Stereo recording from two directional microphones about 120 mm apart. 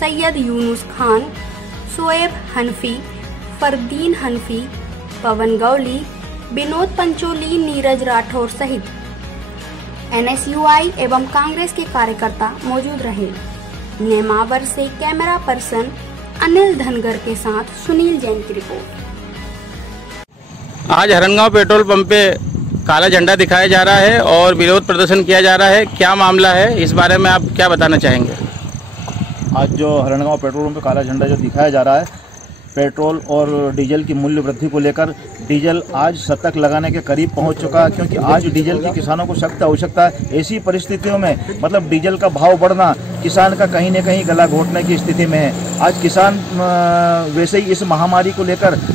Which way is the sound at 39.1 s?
25° right (ahead or behind).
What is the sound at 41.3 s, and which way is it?
Speech, 20° right (ahead or behind).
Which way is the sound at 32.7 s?
25° right (ahead or behind).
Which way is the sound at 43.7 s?
35° right (ahead or behind).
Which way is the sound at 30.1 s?
25° right (ahead or behind).